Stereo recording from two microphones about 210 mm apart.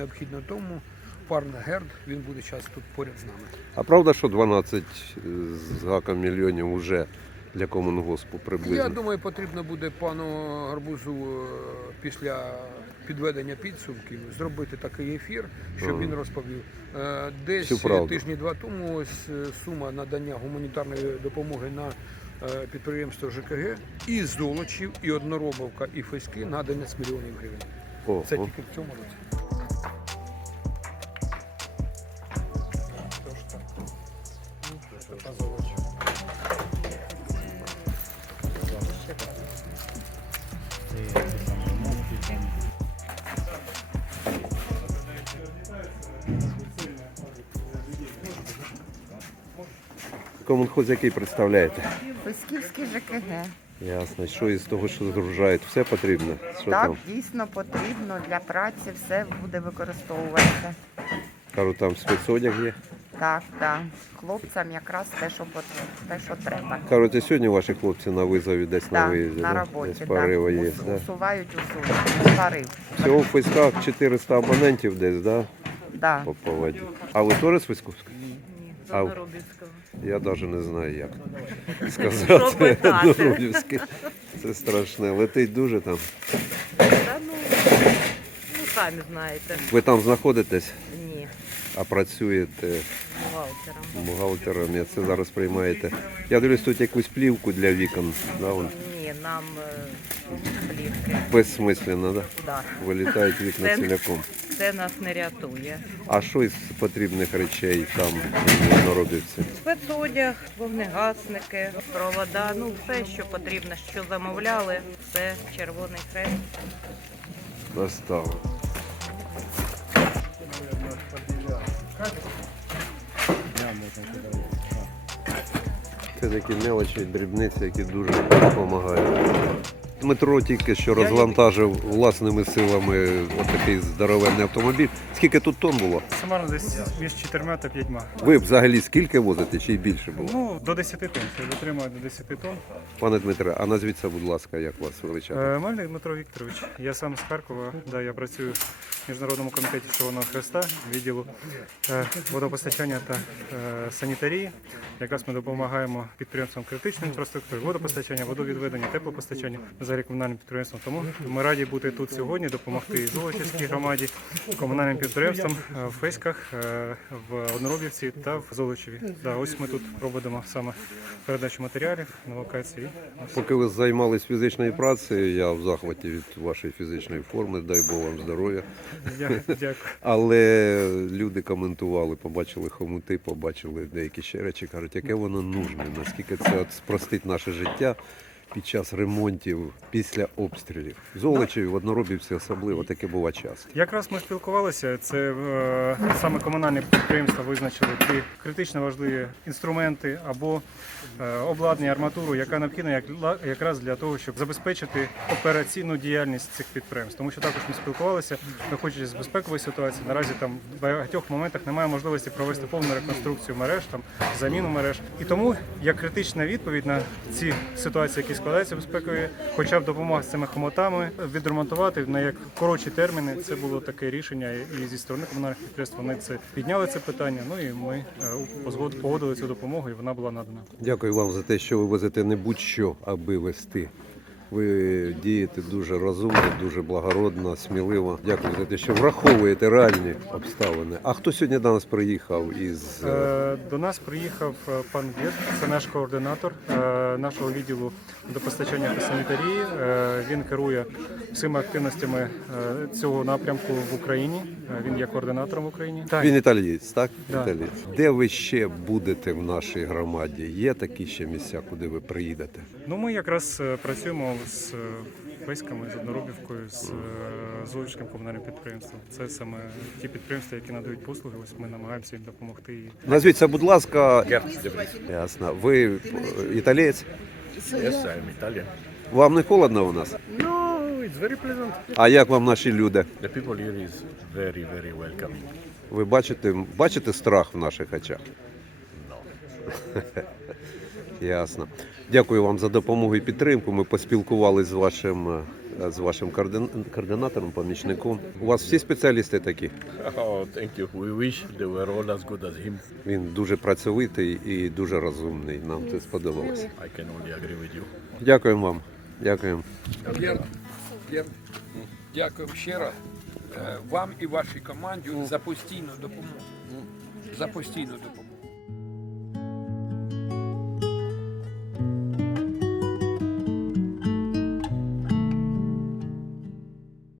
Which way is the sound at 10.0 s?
Centre (ahead or behind).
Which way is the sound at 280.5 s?
5° right (ahead or behind).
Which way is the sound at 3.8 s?
20° right (ahead or behind).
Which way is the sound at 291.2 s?
20° right (ahead or behind).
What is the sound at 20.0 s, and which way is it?
Speech, 15° right (ahead or behind).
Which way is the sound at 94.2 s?
5° right (ahead or behind).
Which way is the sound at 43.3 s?
Centre (ahead or behind).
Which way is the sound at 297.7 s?
10° right (ahead or behind).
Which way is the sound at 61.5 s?
5° right (ahead or behind).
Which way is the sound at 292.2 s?
5° right (ahead or behind).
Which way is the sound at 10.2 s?
20° right (ahead or behind).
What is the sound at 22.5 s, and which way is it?
Speech, 10° right (ahead or behind).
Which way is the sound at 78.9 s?
5° right (ahead or behind).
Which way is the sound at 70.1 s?
10° right (ahead or behind).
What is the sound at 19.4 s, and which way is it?
Speech, centre (ahead or behind).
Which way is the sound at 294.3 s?
20° right (ahead or behind).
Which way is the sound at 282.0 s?
15° right (ahead or behind).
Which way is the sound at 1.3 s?
5° right (ahead or behind).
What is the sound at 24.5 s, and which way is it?
Speech, centre (ahead or behind).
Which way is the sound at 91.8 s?
5° right (ahead or behind).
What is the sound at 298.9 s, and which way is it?
Speech, 20° right (ahead or behind).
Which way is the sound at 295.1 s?
5° right (ahead or behind).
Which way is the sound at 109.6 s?
5° right (ahead or behind).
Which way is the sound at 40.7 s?
Centre (ahead or behind).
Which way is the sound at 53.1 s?
5° right (ahead or behind).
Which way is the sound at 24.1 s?
15° right (ahead or behind).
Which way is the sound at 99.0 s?
10° right (ahead or behind).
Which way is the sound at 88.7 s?
10° right (ahead or behind).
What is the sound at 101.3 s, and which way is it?
Speech, 5° right (ahead or behind).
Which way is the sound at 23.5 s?
5° right (ahead or behind).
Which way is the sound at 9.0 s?
20° right (ahead or behind).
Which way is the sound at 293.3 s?
20° right (ahead or behind).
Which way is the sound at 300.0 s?
5° right (ahead or behind).